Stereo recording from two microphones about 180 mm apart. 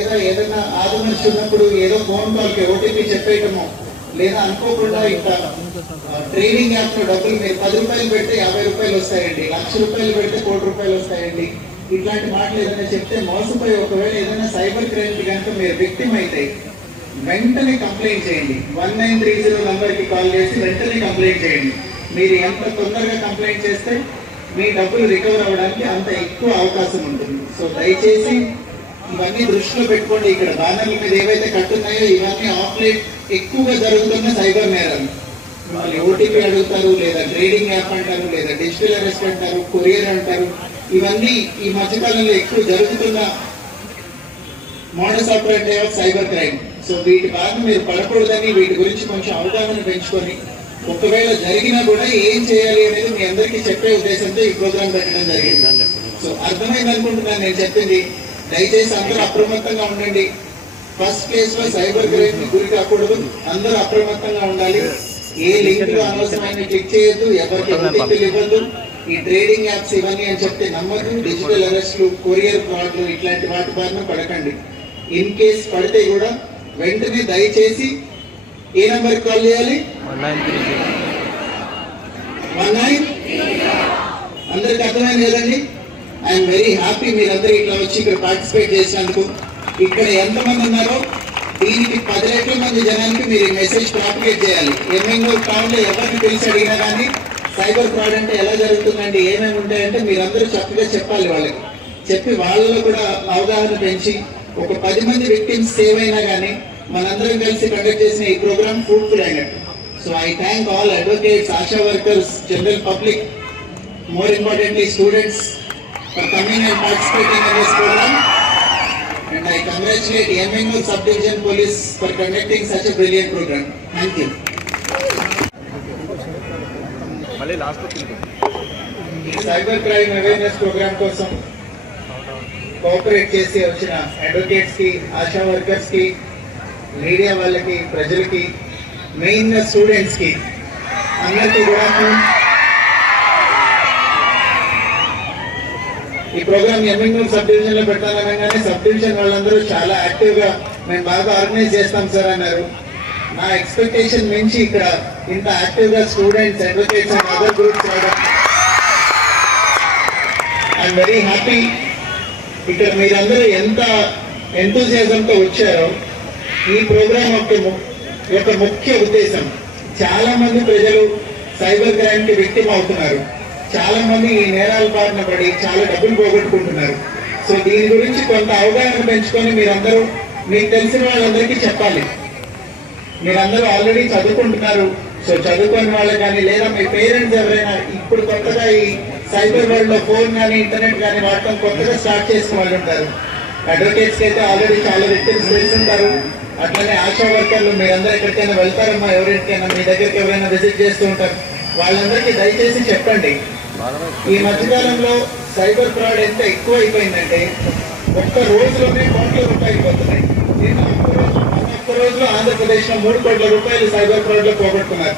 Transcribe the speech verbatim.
ఏదైనా ఆర్గ్యుమెంట్స్ ఉన్నప్పుడు ఏదో ఫోన్ కాల్కి ఓటీపీ చెప్పేయటమో లేదా అనుకోకుండా ఇంకా ట్రేడింగ్ యాప్ లో డబ్బులు మీరు పది రూపాయలు పెడితే యాభై రూపాయలు వస్తాయండి, లక్ష రూపాయలు పెడితే కోటి రూపాయలు వస్తాయండి, ఇట్లాంటి మాటలు ఏదైనా చెప్తే మోసపోయి ఒకవేళ ఏదైనా సైబర్ క్రైమ్ కి కనుక మీరు విక్టిమ్ అయితే వెంటనే కంప్లైంట్ చేయండి. One nine three zero number కి కాల్ చేసి వెంటనే కంప్లైంట్ చేయండి. మీరు ఎంత తొందరగా కంప్లైంట్ చేస్తే మీ డబ్బులు రికవర్ అవ్వడానికి అంత ఎక్కువ అవకాశం ఉంటుంది. సో దయచేసి ఇవన్నీ దృష్టిలో పెట్టుకోండి. ఇక్కడ బ్యానర్ల మీద ఏవైతే కట్టున్నాయో ఇవన్నీ ఆఫ్లైన్ ఎక్కువగా జరుగుతున్న సైబర్ నేరాలు. వాళ్ళు ఓటీపీ అడుగుతారు, లేదా ట్రేడింగ్ యాప్ అంటారు, లేదా డిజిటల్ అరెస్ట్ అంటారు, కొరియర్ అంటారు. ఇవన్నీ ఈ మధ్యకాలంలో ఎక్కువ జరుగుతున్న modus ఆపరేండి of cyber crime. So వీటి బాగా మీరు పడకూడదని వీటి గురించి కొంచెం అవగాహన పెంచుకొని ఒకవేళ జరిగినా కూడా ఏం చేయాలి అనేది మీ అందరికీ చెప్పే ఉద్దేశంతో ఈ ప్రోగ్రామ్ పెట్టడం జరిగింది. సో అర్థమైంది అనుకుంటున్నాను నేను చెప్పింది. దయచేసి అందరూ అప్రమత్తంగా ఉండండి. ఫస్ట్ ప్లేస్ లో సైబర్ క్రైమ్ గురి కాకూడదు, అందరూ అప్రమత్తంగా ఉండాలి. ఏ లింక్ లో అనవసరమైన క్లిక్ చేయొద్దు, ఎవరికి ఓటీపీలు ఇవ్వద్దు. ఈ ట్రేడింగ్ యాప్స్ ఇవన్నీ అని చెప్తే నమ్మద్దు. డిజిటల్ అరెస్ట్లు, కొరియర్ ఫ్రాడ్లు ఇట్లాంటి వాటి బారిన పడకండి. ఇన్ కేస్ పడితే కూడా వెంటనే దయచేసి ఏ నంబర్ కాల్ చేయాలి? వన్ నైన్ అందరికి అర్థమైంది కదండి? ఐఎమ్ వెరీ హ్యాపీ మీరందరూ ఇట్లా వచ్చి ఇక్కడ పార్టిసిపేట్ చేసినందుకు. ఇక్కడ ఎంతమంది ఉన్నారో దీనికి పది లక్షల మంది జనానికి మీరు ఈ మెసేజ్ ప్రాపగేట్ చేయాలి. ఎమ్మెల్యే టౌన్ లో ఎవరిని పిలిచి అడిగినా కానీ సైబర్ ఫ్రాడ్ అంటే ఎలా జరుగుతుందండి, ఏమేమి ఉంటాయంటే మీరందరూ చక్కగా చెప్పాలి. వాళ్ళకి చెప్పి వాళ్ళలో కూడా అవగాహన పెంచి ఒక పది మంది విక్టిమ్స్ సేవ్ అయినా కానీ మనందరం కలిసి కండక్ట్ చేసిన ఈ ప్రోగ్రామ్ ఫ్రూట్ఫుల్ అయినట్టు. So I thank all advocates, ASHA workers, general public, more importantly students for coming and participating in this program, and I congratulate Yamengur Sub-Division Police for conducting such a brilliant program. Thank you. Mali last cyber crime awareness program kosam cooperate chesi vachina advocates ki, asha workers ki, media vallaki, prajalaki, main students ki andarki kuda ఈ programme MLA sub division లో పెట్టాలనగానే sub division వాళ్ళందరూ చాలా active గా మేము బాగా organise చేస్తాం sir అన్నారు. నా ఎక్స్పెక్టేషన్ మించి ఇక్కడ ఇంత యాక్టివ్ గా students, advocates and other groups రావడం ఐఎమ్ వెరీ హ్యాపీ. ఇక్కడ మీరందరూ ఎంత ఎంతూజియాజంతో వచ్చారో. ఈ ప్రోగ్రామ్ యొక్క ముఖ్య ఉద్దేశం, చాలా మంది ప్రజలు సైబర్ క్రైమ్ కి విక్టిమ్ అవుతున్నారు. చాలా మంది ఈ నేరాల బారిన పడి చాలా డబ్బులు పోగొట్టుకుంటున్నారు. సో దీని గురించి కొంత అవగాహన పెంచుకొని మీరందరూ మీకు తెలిసిన వాళ్ళందరికీ చెప్పాలి. మీరందరూ ఆల్రెడీ చదువుకుంటున్నారు. సో చదువుకుని వాళ్ళు కానీ లేదా మీ పేరెంట్స్ ఎవరైనా ఇప్పుడు కొత్తగా ఈ సైబర్ వరల్డ్ లో ఫోన్ కానీ ఇంటర్నెట్ కానీ వాడటం కొత్తగా స్టార్ట్ చేసిన వాళ్ళు ఉంటారు. అడ్వకేట్స్కి అయితే ఆల్రెడీ చాలా విక్టిమ్స్ తెలుసుంటారు. అట్లనే ఆశా వర్కర్లు మీరందరూ ఎక్కడికైనా వెళ్తారమ్మా, ఎవరింటికైనా మీ దగ్గరికి ఎవరైనా విజిట్ చేస్తూ ఉంటారు. వాళ్ళందరికీ దయచేసి చెప్పండి, ఈ మధ్యకాలంలో సైబర్ ఫ్రాడ్ ఎంత ఎక్కువ అయిపోయిందంటే ఒక్క రోజులోనే కోట్ల రూపాయలు పోతున్నాయి. ఒక్క రోజులో ఆంధ్రప్రదేశ్ లో మూడు కోట్ల రూపాయలు సైబర్ ఫ్రాడ్ లో పోగొట్టుకున్నారు.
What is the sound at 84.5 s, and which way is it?
Speech, 60° right (ahead or behind).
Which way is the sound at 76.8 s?
65° right (ahead or behind).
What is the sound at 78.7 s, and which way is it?
Speech, 60° right (ahead or behind).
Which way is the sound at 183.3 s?
75° right (ahead or behind).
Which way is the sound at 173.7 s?
70° right (ahead or behind).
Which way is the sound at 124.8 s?
70° right (ahead or behind).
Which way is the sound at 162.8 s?
75° right (ahead or behind).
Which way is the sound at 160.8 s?
75° right (ahead or behind).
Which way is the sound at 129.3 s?
70° right (ahead or behind).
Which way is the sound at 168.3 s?
75° right (ahead or behind).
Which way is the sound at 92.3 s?
65° right (ahead or behind).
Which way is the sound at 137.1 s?
70° right (ahead or behind).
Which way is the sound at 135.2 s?
70° right (ahead or behind).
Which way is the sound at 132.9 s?
70° right (ahead or behind).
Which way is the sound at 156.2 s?
60° right (ahead or behind).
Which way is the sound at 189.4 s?
75° right (ahead or behind).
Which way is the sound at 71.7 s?
65° right (ahead or behind).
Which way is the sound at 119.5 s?
65° right (ahead or behind).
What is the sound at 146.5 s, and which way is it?
A man's voice, 65° right (ahead or behind).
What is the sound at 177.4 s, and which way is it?
Speech, 70° right (ahead or behind).